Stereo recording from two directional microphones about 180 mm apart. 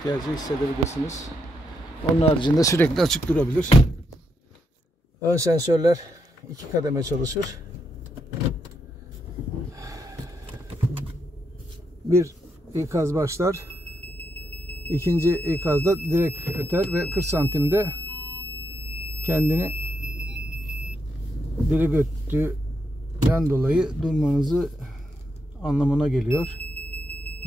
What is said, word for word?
ihtiyacı hissedebilirsiniz. Onun haricinde sürekli açık durabilir. Ön sensörler iki kademe çalışır. Bir ikaz başlar. İkinci ikazda direkt öter ve kırk santimde kendini diri götürdüğünden dolayı durmanızı anlamına geliyor.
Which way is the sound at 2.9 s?
Centre (ahead or behind).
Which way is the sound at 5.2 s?
20° right (ahead or behind).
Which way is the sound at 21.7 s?
10° right (ahead or behind).